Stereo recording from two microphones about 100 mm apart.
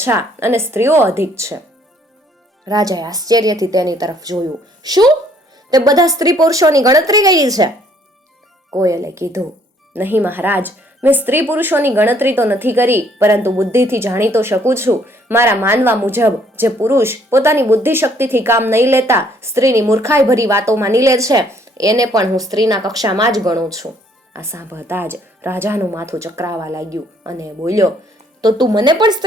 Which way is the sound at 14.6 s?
25° right (ahead or behind).